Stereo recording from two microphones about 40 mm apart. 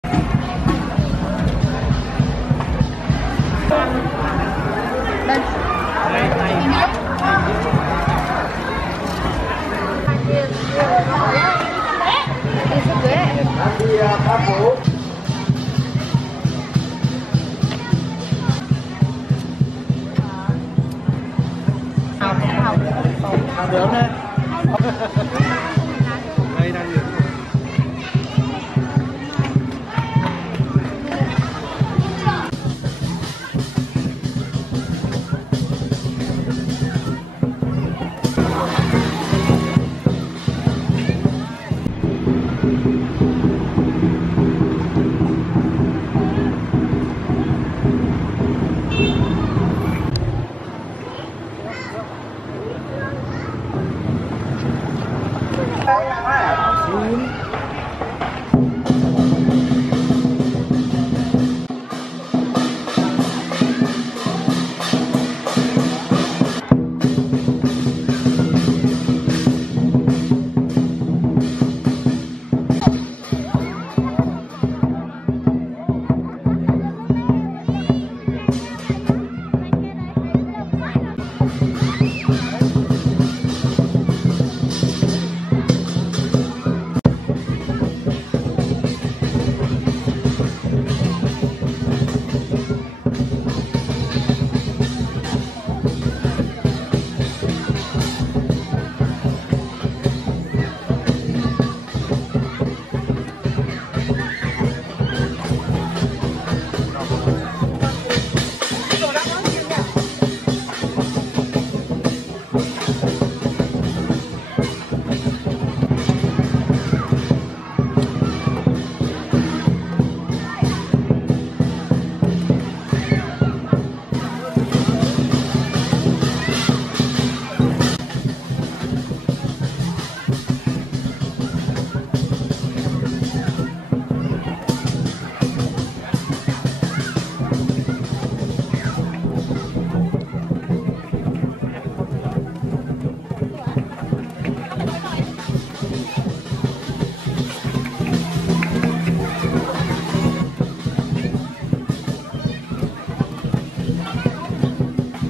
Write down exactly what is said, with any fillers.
Hàng được đấy. Đây đang được.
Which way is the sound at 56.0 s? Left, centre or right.
Centre.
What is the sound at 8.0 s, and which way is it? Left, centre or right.
Run, centre.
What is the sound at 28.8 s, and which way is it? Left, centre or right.
Music, right.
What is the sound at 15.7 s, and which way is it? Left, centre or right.
Music, right.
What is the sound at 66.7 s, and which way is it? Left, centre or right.
Music, left.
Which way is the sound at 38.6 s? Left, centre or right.
Centre.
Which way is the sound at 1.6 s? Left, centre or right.
Right.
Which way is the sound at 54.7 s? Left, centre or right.
Left.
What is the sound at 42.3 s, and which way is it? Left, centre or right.
Music, left.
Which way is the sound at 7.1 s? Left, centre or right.
Centre.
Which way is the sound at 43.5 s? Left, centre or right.
Centre.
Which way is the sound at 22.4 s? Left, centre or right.
Left.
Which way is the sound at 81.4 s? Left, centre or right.
Centre.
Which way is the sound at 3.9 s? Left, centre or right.
Centre.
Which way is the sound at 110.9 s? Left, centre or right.
Right.